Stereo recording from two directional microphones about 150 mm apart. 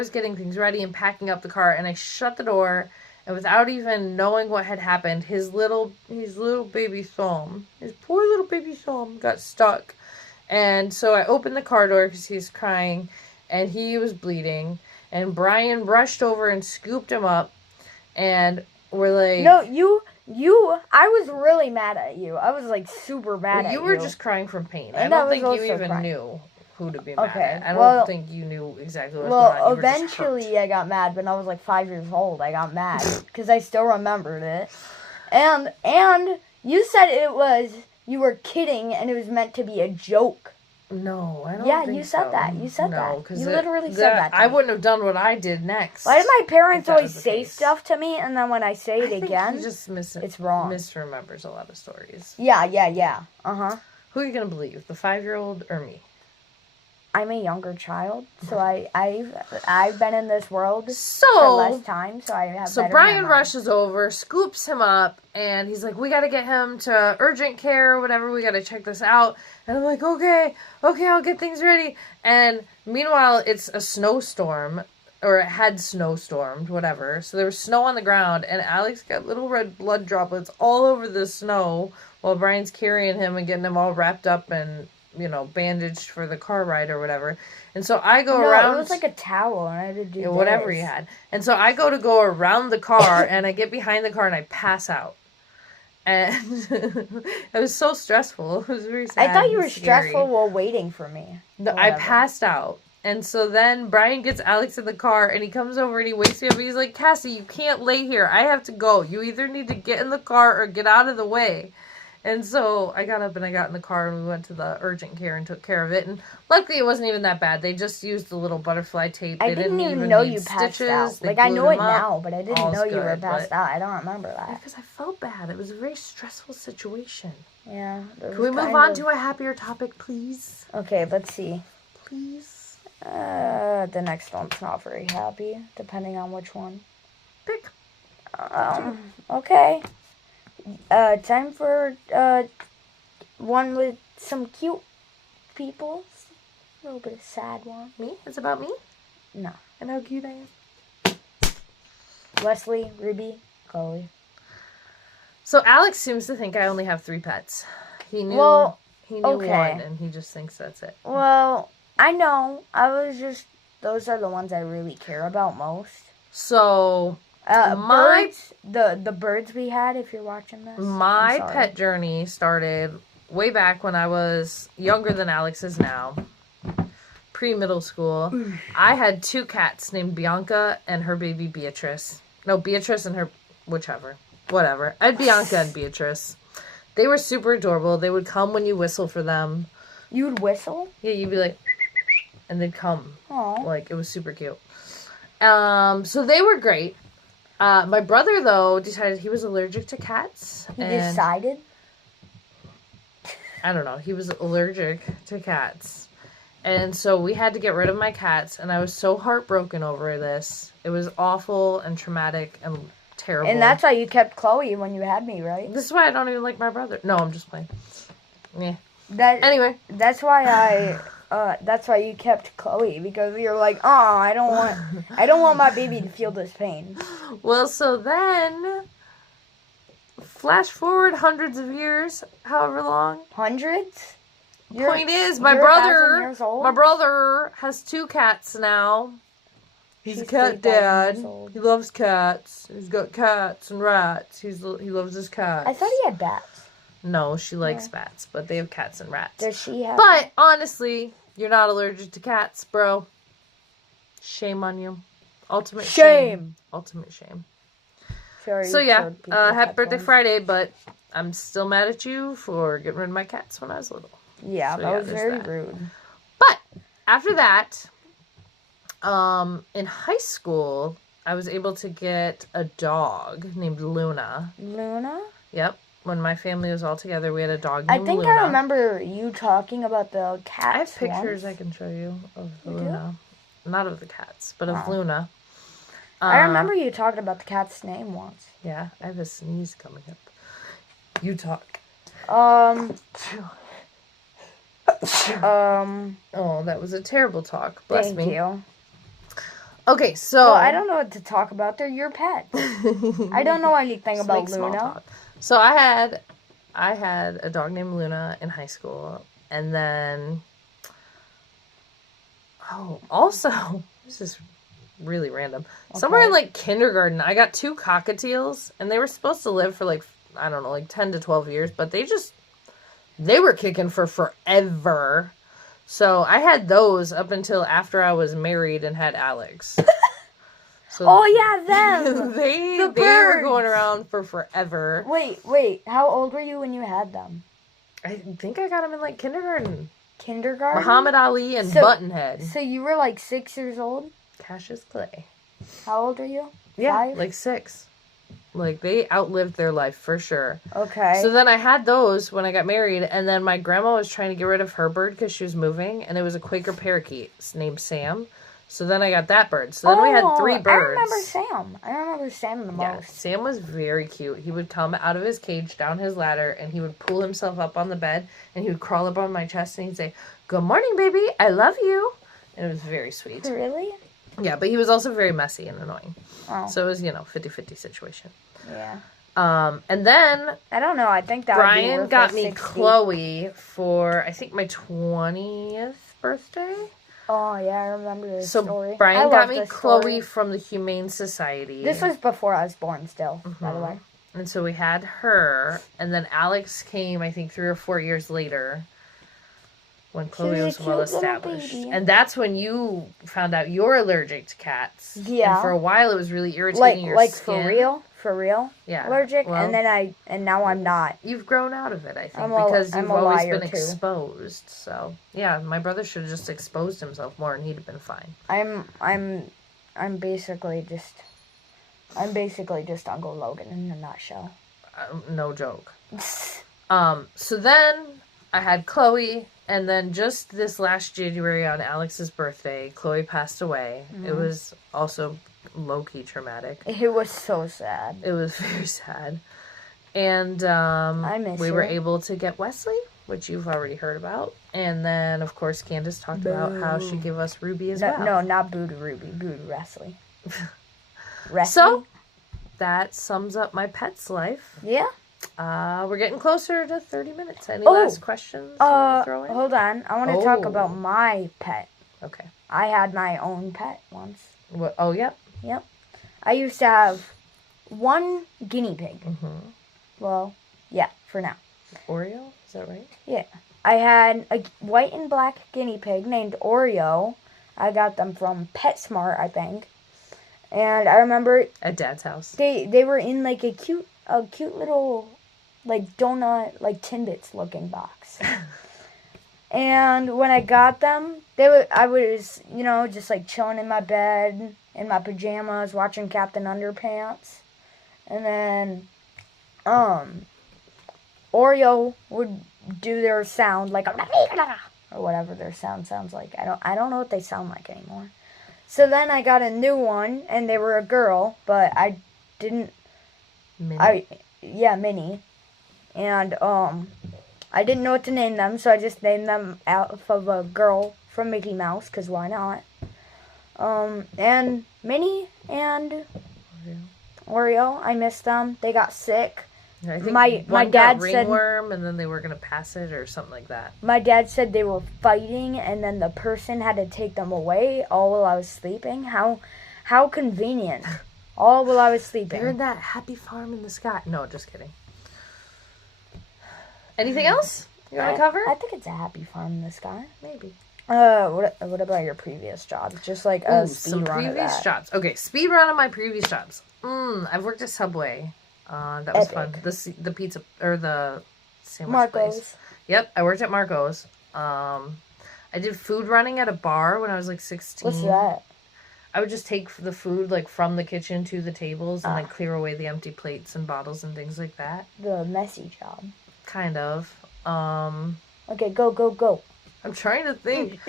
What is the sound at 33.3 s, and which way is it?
Speech, 20° right (ahead or behind).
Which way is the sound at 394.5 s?
25° left (ahead or behind).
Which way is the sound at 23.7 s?
20° left (ahead or behind).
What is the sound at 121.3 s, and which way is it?
A woman's voice, 25° right (ahead or behind).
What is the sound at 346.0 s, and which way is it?
Speech, 20° right (ahead or behind).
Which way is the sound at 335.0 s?
20° right (ahead or behind).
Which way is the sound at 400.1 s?
20° left (ahead or behind).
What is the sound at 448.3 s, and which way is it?
Speech, 20° right (ahead or behind).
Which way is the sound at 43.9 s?
30° left (ahead or behind).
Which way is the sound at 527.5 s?
25° right (ahead or behind).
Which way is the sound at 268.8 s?
25° left (ahead or behind).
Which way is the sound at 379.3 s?
20° left (ahead or behind).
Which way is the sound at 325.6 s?
30° left (ahead or behind).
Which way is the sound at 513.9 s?
20° right (ahead or behind).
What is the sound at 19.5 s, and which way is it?
Speech, 20° right (ahead or behind).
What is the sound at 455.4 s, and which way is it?
Speech, 25° left (ahead or behind).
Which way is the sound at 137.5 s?
25° left (ahead or behind).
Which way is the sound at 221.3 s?
20° right (ahead or behind).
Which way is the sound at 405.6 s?
20° left (ahead or behind).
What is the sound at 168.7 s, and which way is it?
Speech, 25° right (ahead or behind).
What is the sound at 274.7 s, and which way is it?
Speech, 20° right (ahead or behind).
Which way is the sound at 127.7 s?
20° right (ahead or behind).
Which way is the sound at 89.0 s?
25° right (ahead or behind).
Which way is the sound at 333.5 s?
25° left (ahead or behind).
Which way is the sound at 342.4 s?
20° right (ahead or behind).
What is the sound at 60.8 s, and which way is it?
A woman's voice, 30° left (ahead or behind).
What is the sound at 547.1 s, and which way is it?
A woman's voice, 25° left (ahead or behind).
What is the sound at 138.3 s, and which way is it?
Speech, 15° right (ahead or behind).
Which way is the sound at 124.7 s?
25° left (ahead or behind).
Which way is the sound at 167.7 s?
25° left (ahead or behind).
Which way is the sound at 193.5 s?
20° left (ahead or behind).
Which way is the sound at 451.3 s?
30° left (ahead or behind).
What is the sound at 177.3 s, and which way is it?
A woman's voice, 20° left (ahead or behind).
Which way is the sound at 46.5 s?
20° right (ahead or behind).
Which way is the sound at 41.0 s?
25° left (ahead or behind).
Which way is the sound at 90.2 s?
20° left (ahead or behind).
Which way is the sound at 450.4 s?
25° left (ahead or behind).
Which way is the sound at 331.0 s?
15° right (ahead or behind).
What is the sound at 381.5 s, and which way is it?
Speech, 20° left (ahead or behind).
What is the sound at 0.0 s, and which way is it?
A woman's voice, 20° left (ahead or behind).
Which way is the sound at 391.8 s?
20° right (ahead or behind).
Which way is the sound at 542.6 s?
25° left (ahead or behind).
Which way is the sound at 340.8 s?
25° left (ahead or behind).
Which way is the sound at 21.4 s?
25° right (ahead or behind).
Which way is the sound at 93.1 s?
20° left (ahead or behind).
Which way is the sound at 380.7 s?
20° right (ahead or behind).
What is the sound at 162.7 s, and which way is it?
Speech, 20° right (ahead or behind).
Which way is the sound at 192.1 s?
20° left (ahead or behind).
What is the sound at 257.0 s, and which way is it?
Speech, 30° left (ahead or behind).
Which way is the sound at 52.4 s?
25° right (ahead or behind).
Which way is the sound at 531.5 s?
25° left (ahead or behind).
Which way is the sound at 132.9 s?
10° right (ahead or behind).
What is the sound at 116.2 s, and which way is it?
A woman's voice, 30° left (ahead or behind).